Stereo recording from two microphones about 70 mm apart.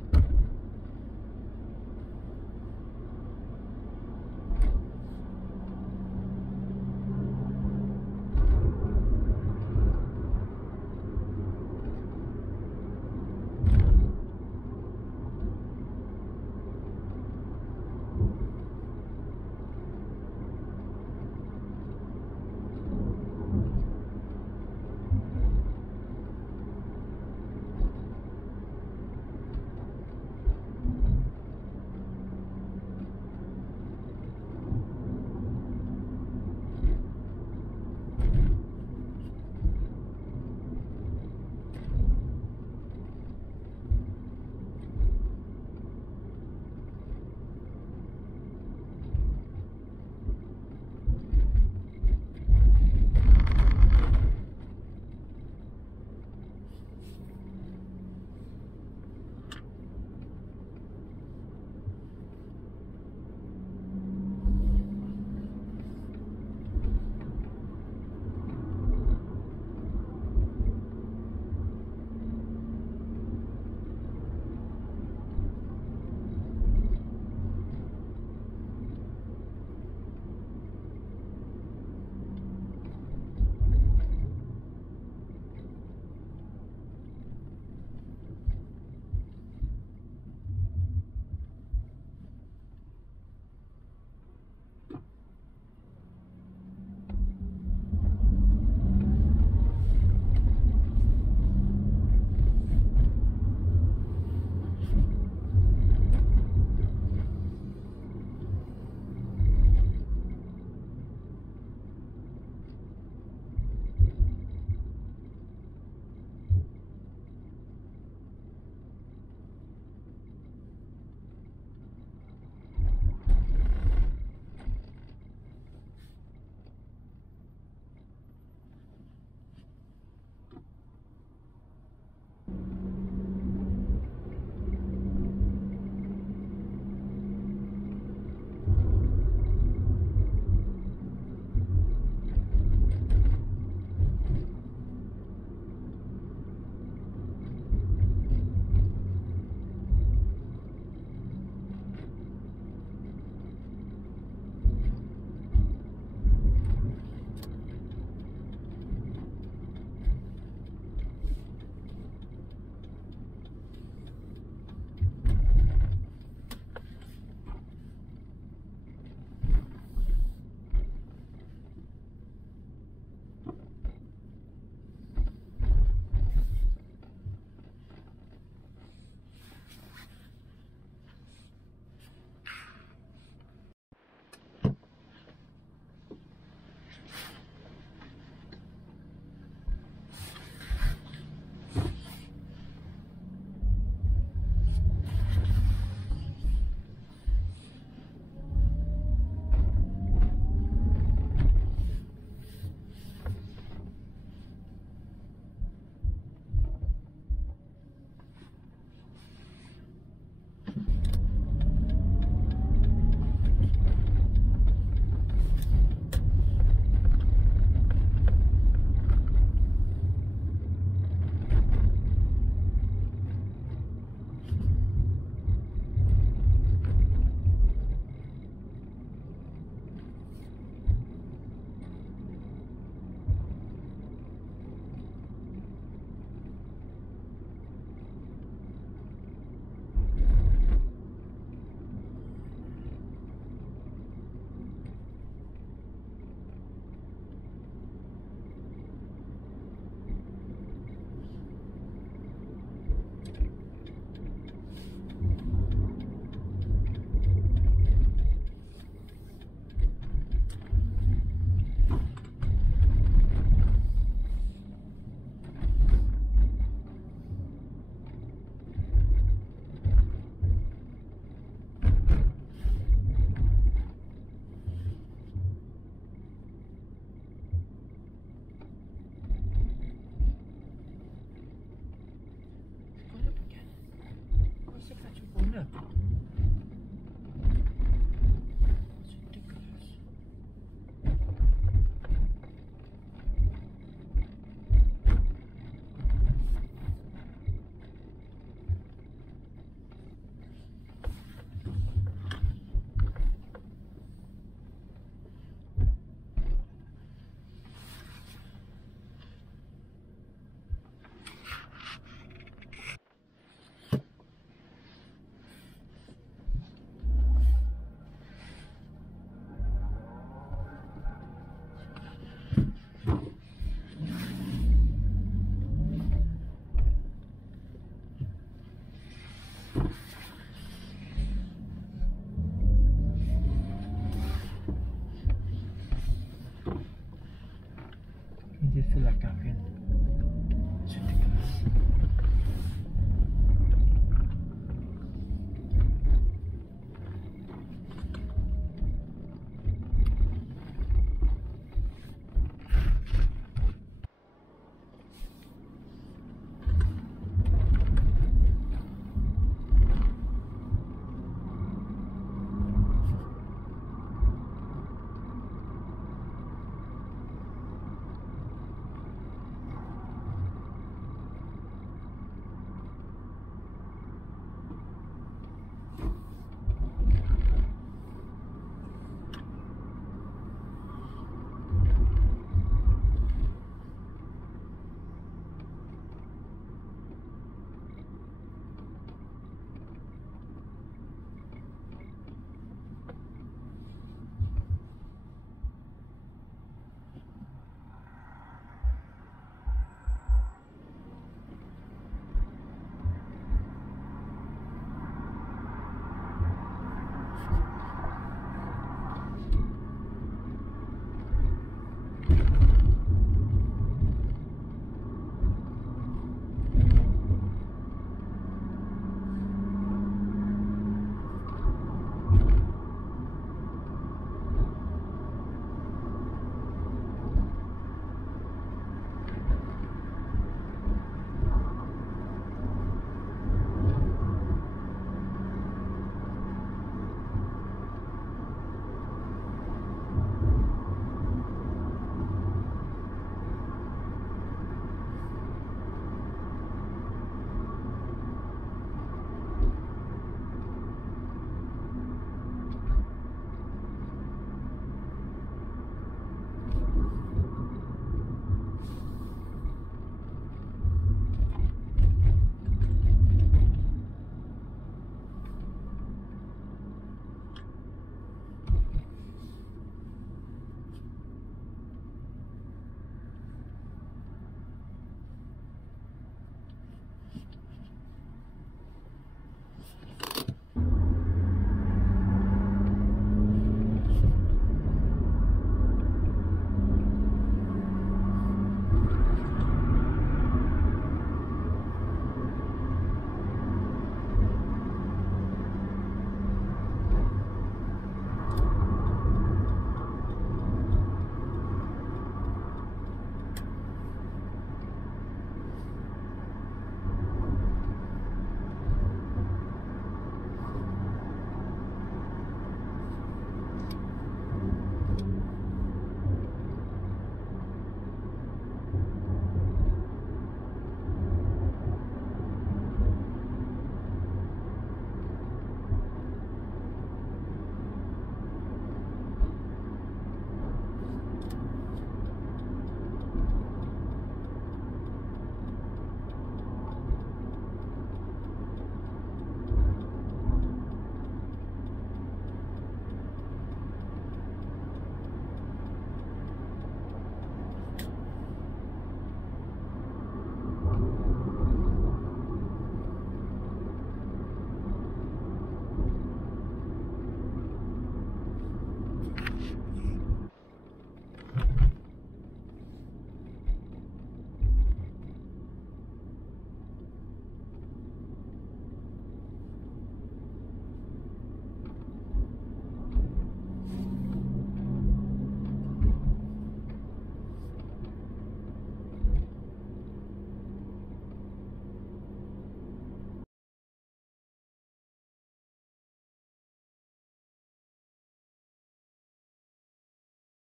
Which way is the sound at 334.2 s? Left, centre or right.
Right.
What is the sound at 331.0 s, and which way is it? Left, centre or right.
Music, right.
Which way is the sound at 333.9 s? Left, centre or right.
Centre.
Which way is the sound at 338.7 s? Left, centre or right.
Centre.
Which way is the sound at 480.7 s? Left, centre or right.
Left.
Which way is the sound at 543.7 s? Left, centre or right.
Left.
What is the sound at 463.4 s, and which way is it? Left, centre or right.
Rumble, centre.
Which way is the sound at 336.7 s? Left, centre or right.
Right.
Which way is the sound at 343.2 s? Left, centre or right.
Centre.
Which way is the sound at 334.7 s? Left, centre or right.
Right.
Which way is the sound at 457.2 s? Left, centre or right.
Left.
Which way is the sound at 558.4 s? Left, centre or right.
Left.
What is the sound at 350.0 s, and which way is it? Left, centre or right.
Vehicle, centre.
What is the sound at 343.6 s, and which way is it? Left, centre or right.
Rumble, centre.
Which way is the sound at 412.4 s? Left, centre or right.
Left.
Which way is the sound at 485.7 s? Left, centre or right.
Left.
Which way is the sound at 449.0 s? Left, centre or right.
Left.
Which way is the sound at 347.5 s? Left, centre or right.
Centre.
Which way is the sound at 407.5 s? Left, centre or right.
Right.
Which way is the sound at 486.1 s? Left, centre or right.
Left.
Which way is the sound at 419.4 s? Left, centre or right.
Left.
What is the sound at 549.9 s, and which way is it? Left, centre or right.
Vehicle, left.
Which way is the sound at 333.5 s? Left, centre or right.
Right.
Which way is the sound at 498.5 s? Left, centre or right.
Left.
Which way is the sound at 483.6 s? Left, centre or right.
Left.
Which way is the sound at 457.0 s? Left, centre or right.
Left.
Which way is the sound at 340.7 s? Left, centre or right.
Centre.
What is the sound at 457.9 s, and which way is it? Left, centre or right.
Vehicle, left.